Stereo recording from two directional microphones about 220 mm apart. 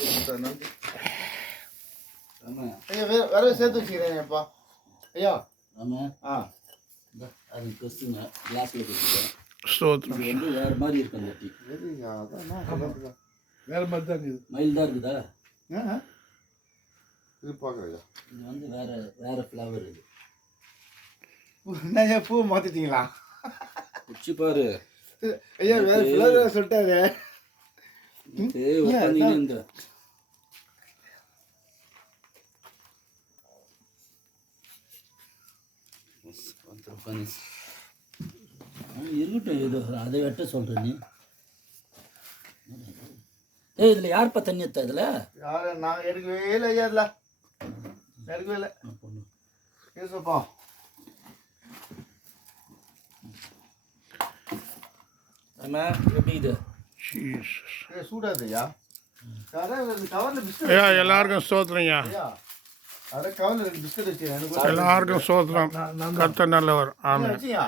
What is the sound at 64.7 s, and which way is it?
Speech, 5° right (ahead or behind).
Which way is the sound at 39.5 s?
10° right (ahead or behind).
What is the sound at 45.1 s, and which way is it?
Speech, centre (ahead or behind).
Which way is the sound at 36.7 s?
5° left (ahead or behind).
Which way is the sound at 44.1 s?
10° right (ahead or behind).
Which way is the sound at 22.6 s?
20° left (ahead or behind).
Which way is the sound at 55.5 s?
10° right (ahead or behind).